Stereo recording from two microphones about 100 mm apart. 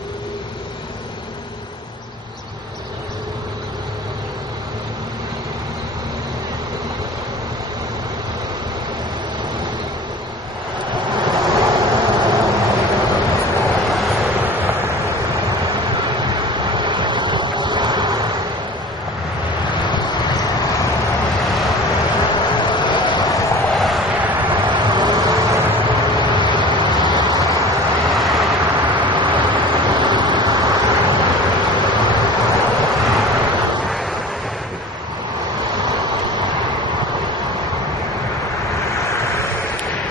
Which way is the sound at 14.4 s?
25° right (ahead or behind).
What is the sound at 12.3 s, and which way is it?
Vehicle, 35° right (ahead or behind).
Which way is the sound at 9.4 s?
50° right (ahead or behind).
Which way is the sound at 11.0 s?
50° right (ahead or behind).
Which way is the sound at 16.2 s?
50° right (ahead or behind).